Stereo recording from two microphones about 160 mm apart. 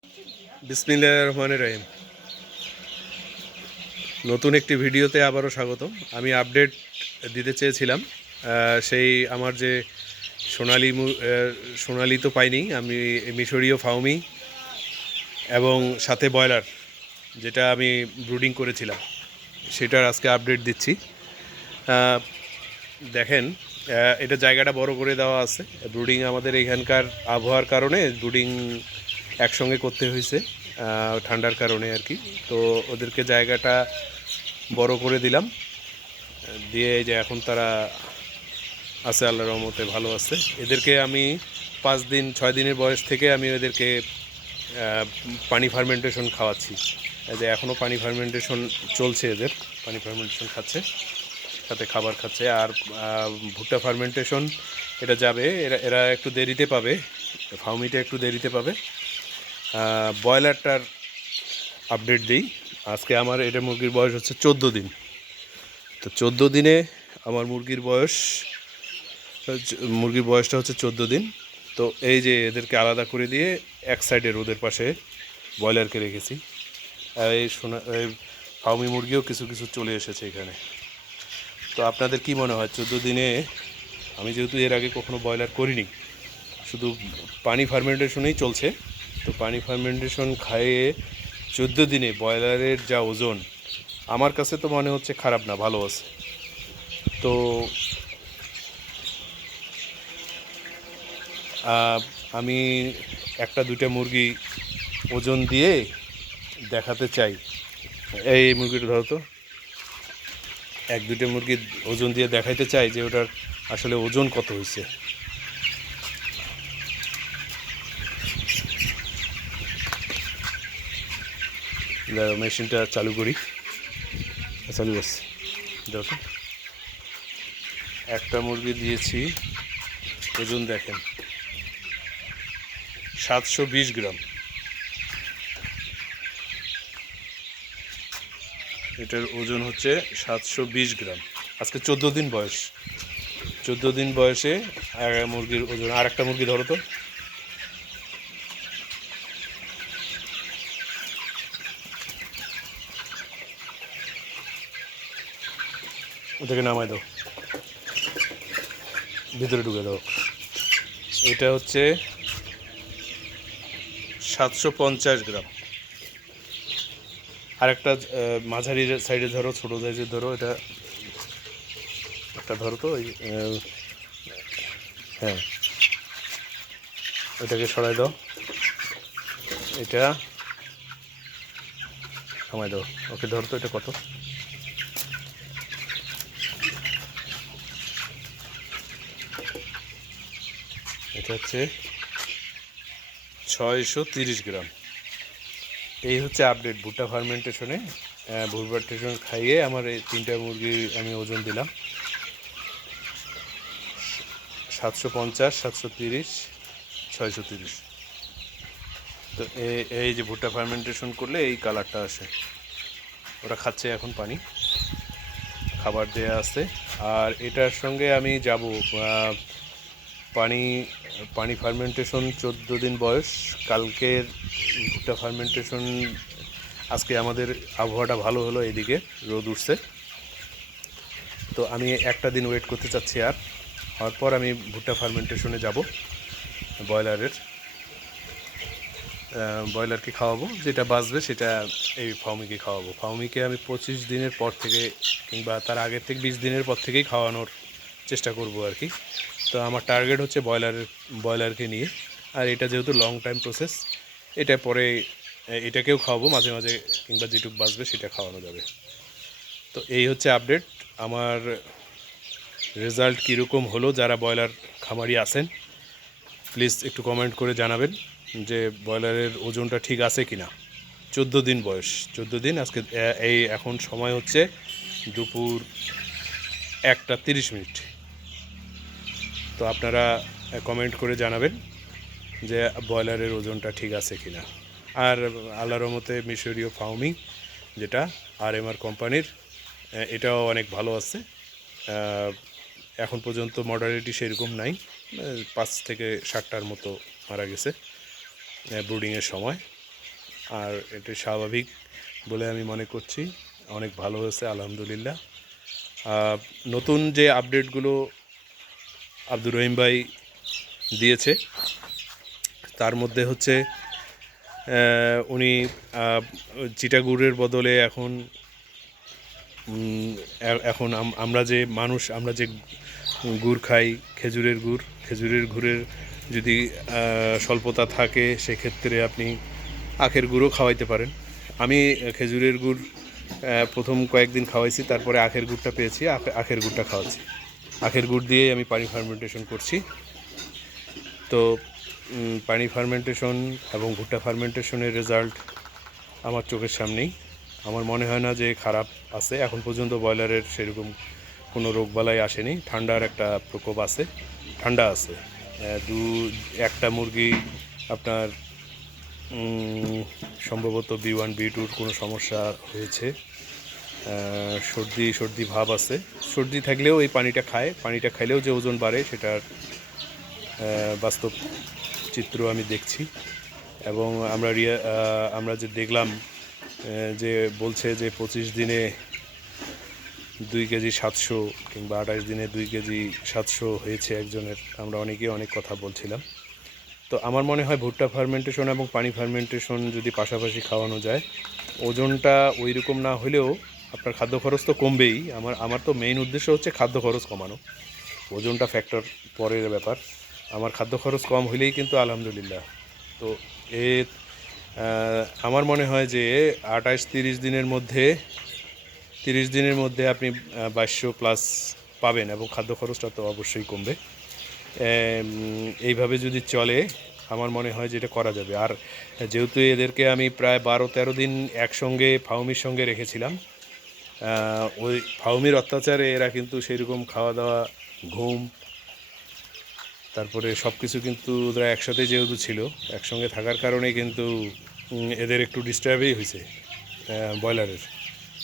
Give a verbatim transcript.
বিসমিল্লাহির রহমানির রহিম। নতুন একটি ভিডিওতে আবারও স্বাগতম। আমি আপডেট দিতে চেয়েছিলাম, সেই আমার যে সোনালি সোনালি তো পাইনি, আমি মিশরীয় ফাউমি এবং সাথে ব্রয়লার যেটা আমি ব্রুডিং করেছিলাম সেটার আজকে আপডেট দিচ্ছি। দেখেন, এটা জায়গাটা বড় করে দেওয়া আছে। ব্রুডিং আমাদের এখানকার আবহাওয়ার কারণে ব্রুডিং একসঙ্গে করতে হয়েছে, ঠান্ডার কারণে আর কি। তো ওদেরকে জায়গাটা বড় করে দিলাম, দিয়ে যে এখন তারা আছে আল্লাহর রহমতে ভালো আছে। এদেরকে আমি পাঁচ দিন ছয় দিনের বয়স থেকে আমি এদেরকে পানি ফার্মেন্টেশন খাওয়াচ্ছি। যে এখনও পানি ফার্মেন্টেশন চলছে, এদের পানি ফার্মেন্টেশন খাচ্ছে, সাথে খাবার খাচ্ছে। আর ভুট্টা ফার্মেন্টেশন এটা যাবে, এরা এরা একটু দেরিতে পাবে, ফাউমিটা একটু দেরিতে পাবে। ব্রয়লারটার আপডেট দিই। আজকে আমার এটা মুরগির বয়স হচ্ছে চোদ্দো দিন। তো চোদ্দো দিনে আমার মুরগির বয়স মুরগির বয়সটা হচ্ছে চোদ্দো দিন। তো এই যে এদেরকে আলাদা করে দিয়ে এক সাইডে রোদের পাশে ব্রয়লারকে রেখেছি। এই সোনা এই ফাউমি মুরগিও কিছু কিছু চলে এসেছে এখানে। তো আপনাদের কি মনে হয় চোদ্দো দিনে, আমি যেহেতু এর আগে কখনো ব্রয়লার করিনি, শুধু পানি ফার্মেন্টেশনেই চলছে, তো পানি ফার্মেন্টেশন খাইয়ে চোদ্দো দিনে ব্রয়লারের যা ওজন, আমার কাছে তো মনে হচ্ছে খারাপ না, ভালো আছে। তো আমি একটা দুইটা মুরগি ওজন দিয়ে দেখাতে চাই। এই মুরগিটা ধরো তো, এক দুইটা মুরগি ওজন দিয়ে দেখাইতে চাই যে ওটার আসলে ওজন কত হয়েছে। মেশিনটা চালু করি, চালু আছে। দেখো, একটা মুরগি দিয়েছি, ওজন দেখেন সাতশো বিশ গ্রাম। এটার ওজন হচ্ছে সাতশো বিশ গ্রাম। আজকে চোদ্দো দিন বয়স, চোদ্দো দিন বয়সে মুরগির ওজন। আর একটা মুরগি ধরো তো, ওটাকে নামাই দাও, ভিতরে ঢুকে দাও। এটা হচ্ছে সাতশো পঞ্চাশ গ্রাম। আরেকটা মাঝারি সাইডে ধরো, ছোটো সাইজে ধরো, এটা একটা ধরো তো, হ্যাঁ ওইটাকে সরাই দাও, এটা থামাই দাও, ওকে ধরো তো। এটা কত? এটা হচ্ছে ছয়শো তিরিশ গ্রাম। এই হচ্ছে আপডেট ভুট্টা ফার্মেন্টেশনে। ভুট্টা ফার্মেন্টেশন খাইয়ে আমার এই তিনটা মুরগি আমি ওজন দিলাম সাতশো পঞ্চাশ, সাতশো তিরিশ, ছয়শো তিরিশ। তো এই যে ভুট্টা ফার্মেন্টেশন করলে এই কালারটা আসে। ওরা খাচ্ছে এখন পানি, খাবার দেয়া আছে। আর এটার সঙ্গে আমি যাব পানি পানি ফার্মেন্টেশন চোদ্দো দিন বয়স। কালকের ভুট্টা ফার্মেন্টেশন, আজকে আমাদের আবহাওয়াটা ভালো হলো, এদিকে রোদ উঠছে, তো আমি একটা দিন ওয়েট করতে চাচ্ছি, আর হওয়ার পর আমি ভুট্টা ফার্মেন্টেশনে যাব। ব্রয়লারের ব্রয়লারকে খাওয়াবো, যেটা বাঁচবে সেটা এই ফাউমিকে খাওয়াবো। ফাউমিকে আমি পঁচিশ দিনের পর থেকে কিংবা তার আগের থেকে বিশ দিনের পর থেকেই খাওয়ানোর চেষ্টা করব আর কি। তো আমার টার্গেট হচ্ছে ব্রয়লারের ব্রয়লারকে নিয়ে। আর এটা যেহেতু লং টাইম প্রসেস, এটা পরে এটাকেও খাওয়াবো মাঝে মাঝে, কিংবা যেটুকু বাঁচবে সেটা খাওয়ানো যাবে। তো এই হচ্ছে আপডেট। আমার রেজাল্ট কীরকম হলো, যারা ব্রয়লার খামারি আছেন প্লিজ একটু কমেন্ট করে জানাবেন যে ব্রয়লারের ওজনটা ঠিক আছে কি না। চোদ্দো দিন বয়স, চোদ্দো দিন। আজকে এই এখন সময় হচ্ছে দুপুর একটা তিরিশ মিনিট। তো আপনারা কমেন্ট করে জানাবেন যে ব্রয়লারের ওজনটা ঠিক আছে কি না। আর আল্লাহর রহমতে মিশরীয় ফাউমি যেটা আর এম আর কোম্পানির, এটাও অনেক ভালো আছে। এখন পর্যন্ত মর্টালিটি সেরকম নাই, পাঁচ থেকে ষাটটার মতো মারা গেছে ব্রুডিংয়ের সময়। আর এটা স্বাভাবিক বলে আমি মনে করছি, অনেক ভালো হয়েছে আলহামদুলিল্লাহ। নতুন যে আপডেটগুলো আব্দুর রহিম ভাই দিয়েছে, তার মধ্যে হচ্ছে উনি চিটাগুড়ের বদলে এখন এখন আমরা যে মানুষ, আমরা যে গুড় খাই, খেজুরের গুড়, খেজুরের গুড়ের যদি স্বল্পতা থাকে সেক্ষেত্রে আপনি আখের গুড়ও খাওয়াইতে পারেন। আমি খেজুরের গুড় প্রথম কয়েকদিন খাওয়াইছি, তারপরে আখের গুড়টা পেয়েছি, আখের গুড়টা খাওয়াচ্ছি। আখের গুড় দিয়েই আমি পানি ফার্মেন্টেশন করছি। তো পানি ফার্মেন্টেশন এবং ভুট্টা ফার্মেন্টেশনের রেজাল্ট আমার চোখের সামনেই। আমার মনে হয় না যে খারাপ আছে। এখন পর্যন্ত ব্রয়লারের সেরকম কোনো রোগবালাই আসেনি। ঠান্ডার একটা প্রকোপ আছে, ঠান্ডা আছে। দু একটা মুরগি আপনার সম্ভবত বি ওয়ান বি টুর কোনো সমস্যা হয়েছে, সর্দি সর্দি ভাব আছে। সর্দি থাকলেও এই পানিটা খায়, পানিটা খাইলেও যে ওজন বাড়ে সেটার বাস্তব চিত্র আমি দেখছি। এবং আমরা রিয়া আমরা যে দেখলাম যে বলছে যে পঁচিশ দিনে দুই কেজি সাতশো কিংবা আঠাশ দিনে দুই কেজি সাতশো হয়েছে একজনের, আমরা অনেকে অনেক কথা বলছিলাম। তো আমার মনে হয় ভুট্টা ফার্মেন্টেশন এবং পানি ফার্মেন্টেশন যদি পাশাপাশি খাওয়ানো যায়, ওজনটা ওই রকম না হলেও আপনার খাদ্য খরচ তো কমবেই। আমার আমার তো মেইন উদ্দেশ্য হচ্ছে খাদ্য খরচ কমানো, ওজনটা ফ্যাক্টর পরের ব্যাপার। আমার খাদ্য খরচ কম হলেই কিন্তু আলহামদুলিল্লাহ। তো এ আমার মনে হয় যে আঠাশ তিরিশ দিনের মধ্যে তিরিশ দিনের মধ্যে আপনি বাইশশো প্লাস পাবেন এবং খাদ্য খরচটা তো অবশ্যই কমবে। এইভাবে যদি চলে আমার মনে হয় যে এটা করা যাবে। আর যেহেতু এদেরকে আমি প্রায় বারো তেরো দিন একসঙ্গে ফাউমির সঙ্গে রেখেছিলাম, ওই ফাউমির অত্যাচারে এরা কিন্তু সেইরকম খাওয়া দাওয়া, ঘুম, তারপরে সব কিছু কিন্তু ওরা একসাথে যেহেতু ছিল, একসঙ্গে থাকার কারণে কিন্তু এদের একটু ডিস্টার্বই হয়েছে ব্রয়লারের।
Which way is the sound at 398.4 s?
10° left (ahead or behind).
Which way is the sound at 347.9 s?
10° left (ahead or behind).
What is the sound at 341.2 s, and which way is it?
Speech, 10° left (ahead or behind).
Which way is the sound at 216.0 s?
5° right (ahead or behind).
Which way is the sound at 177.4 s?
Centre (ahead or behind).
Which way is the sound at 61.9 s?
15° left (ahead or behind).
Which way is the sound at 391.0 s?
5° left (ahead or behind).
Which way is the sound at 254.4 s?
5° left (ahead or behind).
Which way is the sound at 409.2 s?
Centre (ahead or behind).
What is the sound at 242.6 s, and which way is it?
Speech, 5° right (ahead or behind).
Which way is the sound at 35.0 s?
15° left (ahead or behind).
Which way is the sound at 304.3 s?
5° right (ahead or behind).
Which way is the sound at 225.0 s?
5° left (ahead or behind).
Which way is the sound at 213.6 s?
Centre (ahead or behind).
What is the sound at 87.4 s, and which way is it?
Speech, centre (ahead or behind).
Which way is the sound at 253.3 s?
5° left (ahead or behind).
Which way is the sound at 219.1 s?
10° left (ahead or behind).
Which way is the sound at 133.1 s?
Centre (ahead or behind).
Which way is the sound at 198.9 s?
10° left (ahead or behind).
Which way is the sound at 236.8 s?
Centre (ahead or behind).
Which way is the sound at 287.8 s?
Centre (ahead or behind).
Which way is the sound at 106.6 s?
15° right (ahead or behind).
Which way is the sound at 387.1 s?
Centre (ahead or behind).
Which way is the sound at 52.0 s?
10° right (ahead or behind).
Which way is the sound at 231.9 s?
15° left (ahead or behind).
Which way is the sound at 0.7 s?
5° left (ahead or behind).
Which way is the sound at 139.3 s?
5° right (ahead or behind).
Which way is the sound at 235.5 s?
Centre (ahead or behind).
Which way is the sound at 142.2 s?
10° right (ahead or behind).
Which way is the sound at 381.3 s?
5° right (ahead or behind).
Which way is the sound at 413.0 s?
5° right (ahead or behind).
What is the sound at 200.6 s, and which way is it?
Speech, 20° right (ahead or behind).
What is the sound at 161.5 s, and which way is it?
A man's voice, 5° left (ahead or behind).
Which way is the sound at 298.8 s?
Centre (ahead or behind).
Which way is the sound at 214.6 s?
90° left.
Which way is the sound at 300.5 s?
5° right (ahead or behind).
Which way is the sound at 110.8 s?
Centre (ahead or behind).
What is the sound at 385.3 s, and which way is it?
Speech, 10° right (ahead or behind).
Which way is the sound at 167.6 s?
5° left (ahead or behind).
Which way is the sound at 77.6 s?
5° right (ahead or behind).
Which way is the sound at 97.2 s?
Centre (ahead or behind).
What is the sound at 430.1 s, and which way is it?
Speech, 15° right (ahead or behind).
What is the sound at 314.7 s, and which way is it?
Speech, 5° left (ahead or behind).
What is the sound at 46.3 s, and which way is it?
Speech, 10° left (ahead or behind).